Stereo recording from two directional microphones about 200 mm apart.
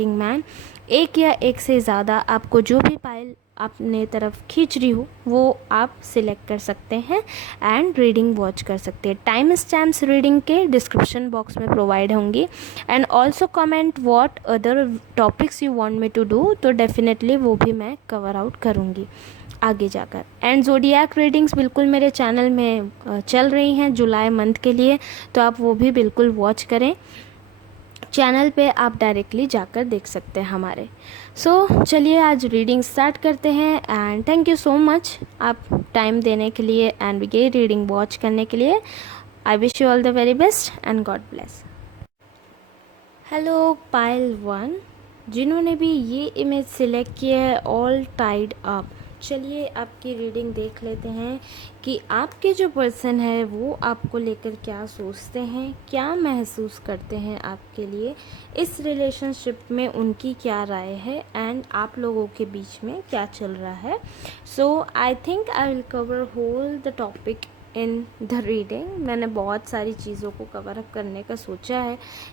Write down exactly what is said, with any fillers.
Man एक या एक से ज़्यादा आपको जो भी फाइल अपने तरफ खींच रही हो वो आप सिलेक्ट कर सकते हैं एंड रीडिंग वॉच कर सकते हैं। टाइम स्टैम्प्स रीडिंग के डिस्क्रिप्शन बॉक्स में प्रोवाइड होंगी and also comment what other topics you want me to do, तो डेफिनेटली वो भी मैं कवर आउट करूँगी आगे जाकर। एंड ज़ोडिएक रीडिंग्स बिल्कुल मेरे चैनल में चल रही हैं जुलाई मंथ के लिए, तो आप वो भी बिल्कुल वॉच करें। चैनल पे आप डायरेक्टली जाकर देख सकते हैं हमारे। सो so, चलिए आज रीडिंग स्टार्ट करते हैं and thank you so much आप टाइम देने के लिए एंड ये रीडिंग वॉच करने के लिए। I wish you all the very best and God bless. Hello pile one, जिन्होंने भी ये इमेज सिलेक्ट किया है ऑल टाइड अप, चलिए आपकी रीडिंग देख लेते हैं कि आपके जो पर्सन है वो आपको लेकर क्या सोचते हैं, क्या महसूस करते हैं आपके लिए, इस रिलेशनशिप में उनकी क्या राय है एंड आप लोगों के बीच में क्या चल रहा है। सो I think I will cover whole the topic in the reading. मैंने बहुत सारी चीज़ों को कवर अप करने का सोचा है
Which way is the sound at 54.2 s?
20° right (ahead or behind).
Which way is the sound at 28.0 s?
30° right (ahead or behind).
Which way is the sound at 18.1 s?
35° right (ahead or behind).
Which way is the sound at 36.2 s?
30° right (ahead or behind).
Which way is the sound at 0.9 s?
35° right (ahead or behind).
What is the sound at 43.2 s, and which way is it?
Speech, 40° right (ahead or behind).